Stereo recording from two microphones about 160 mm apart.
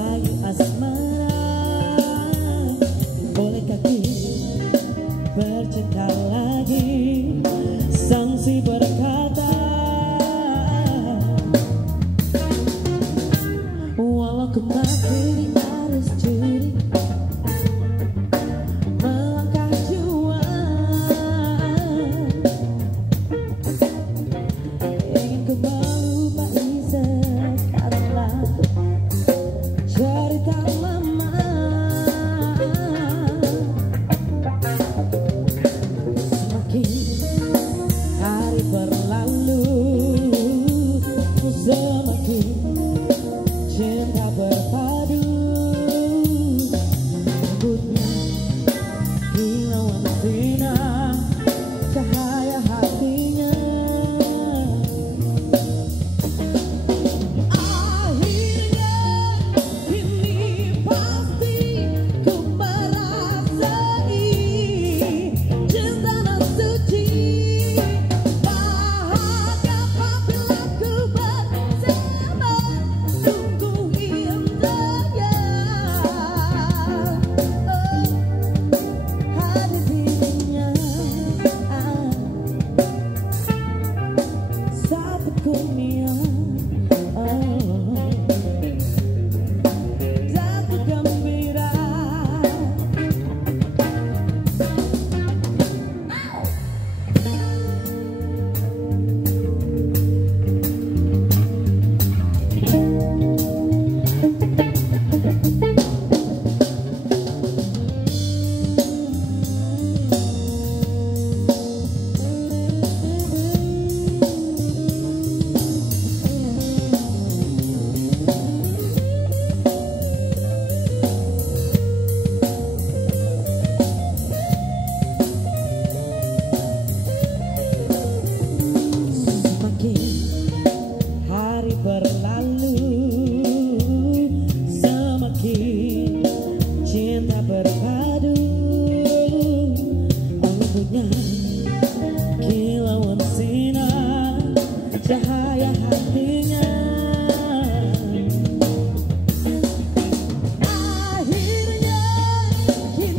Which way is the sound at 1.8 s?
50° right (ahead or behind).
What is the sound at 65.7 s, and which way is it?
Music, 30° right (ahead or behind).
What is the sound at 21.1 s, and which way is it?
Music, 30° right (ahead or behind).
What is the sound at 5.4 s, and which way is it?
Music, 50° right (ahead or behind).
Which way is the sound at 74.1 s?
30° right (ahead or behind).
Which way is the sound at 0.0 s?
50° right (ahead or behind).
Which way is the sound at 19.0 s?
20° right (ahead or behind).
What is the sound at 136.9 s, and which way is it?
Music, 45° right (ahead or behind).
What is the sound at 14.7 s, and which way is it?
Music, 30° right (ahead or behind).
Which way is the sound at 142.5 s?
50° right (ahead or behind).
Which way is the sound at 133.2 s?
55° right (ahead or behind).